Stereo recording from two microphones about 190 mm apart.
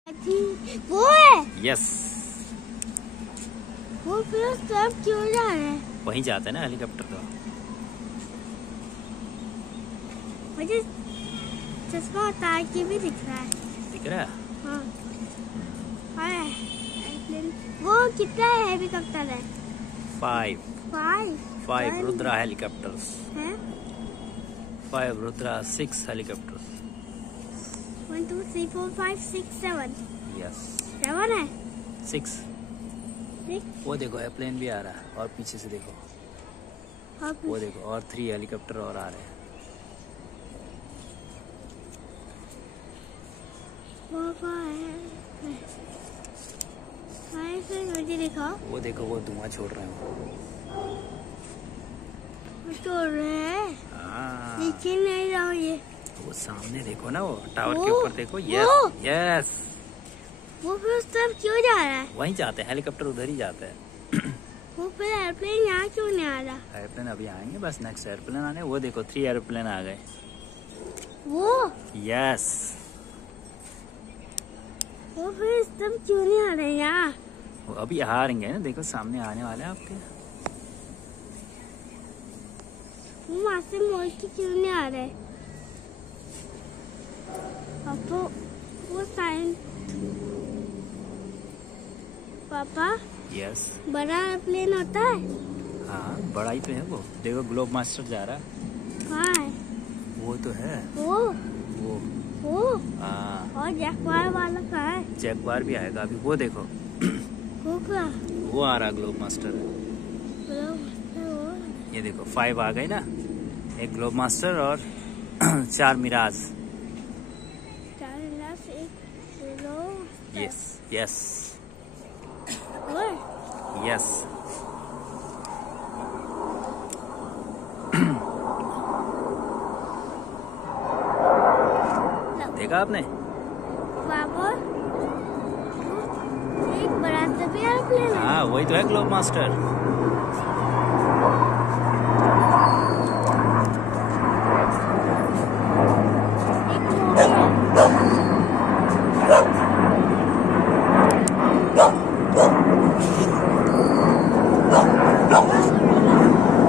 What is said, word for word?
वो है? यस। वो फिर उस तरफ क्यों जा रहे हैं? वहीं जाते हैं ना हेलीकॉप्टर तो। मुझे चश्मा उतार के भी दिख रहा है। दिख रहा है? हाँ। हाँ। वो कितना हेलीकॉप्टर है? Five. Five. Five Rudra helicopters. हैं? Five Rudra six helicopters. One two three four five six seven. Yes. Seven है? सिक्स। वो देखो एयरप्लेन भी आ रहा है और पीछे से देखो। हाँ, वो देखो और थ्री हेलीकॉप्टर और आ रहे हैं। मुझे दिखाओ। वो देखो वो धुआं छोड़ रहे हैं। छोड़ रहे हैं? नीचे नहीं जाओ ये। वो सामने देखो ना, वो टावर के ऊपर देखो। Yes yes. वो फिर उस तरफ क्यों जा रहा है? वहीं जाते हैं, हेलीकॉप्टर उधर ही जाते हैं। वो फिर एयरप्लेन यहाँ क्यों नहीं आ रहा? एयरप्लेन अभी आएंगे, बस नेक्स्ट एयरप्लेन आने। वो देखो थ्री एयरप्लेन आ गए। वो यस। वो फिर इस तरफ क्यों नहीं आ रहे यहाँ? वो अभी आ रहे हैं ना, देखो सामने आने वाले हैं आपके। वो वहाँ से मोड़ के क्यों नहीं आ रहे? अब तो वो साइन पापा। यस। बड़ा प्लेन होता है? हाँ बड़ा ही तो है वो। देखो ग्लोब मास्टर जा रहा है। हाँ वो तो है। वो वो वो हाँ। और जैकवार वाला कहाँ है? जैकवार भी आएगा अभी। वो देखो वो क्या? वो आ रहा ग्लोब मास्टर। ग्लोब मास्टर वो। ये देखो फाइव आ गए ना, एक ग्लोब मास्टर और चार मिराज। चार मिराज एक ग्लोब। Yes yes yes. देखा आपने? पापा एक बड़ा सा भी एयरप्लेन है। हाँ वही तो है ग्लोब मास्टर।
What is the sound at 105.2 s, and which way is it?
A woman's voice, centre (ahead or behind).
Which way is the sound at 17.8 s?
5° right (ahead or behind).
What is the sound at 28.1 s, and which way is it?
Speech, 15° right (ahead or behind).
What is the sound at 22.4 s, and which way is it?
Speech, 5° right (ahead or behind).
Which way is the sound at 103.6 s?
10° left (ahead or behind).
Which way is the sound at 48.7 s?
15° right (ahead or behind).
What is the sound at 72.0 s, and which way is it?
A woman's voice, 5° right (ahead or behind).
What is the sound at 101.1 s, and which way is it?
A woman's voice, 5° left (ahead or behind).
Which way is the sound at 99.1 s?
5° left (ahead or behind).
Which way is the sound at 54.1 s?
10° right (ahead or behind).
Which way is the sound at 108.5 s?
15° right (ahead or behind).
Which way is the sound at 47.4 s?
Centre (ahead or behind).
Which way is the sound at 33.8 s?
20° right (ahead or behind).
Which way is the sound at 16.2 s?
5° right (ahead or behind).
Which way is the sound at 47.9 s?
5° right (ahead or behind).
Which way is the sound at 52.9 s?
5° left (ahead or behind).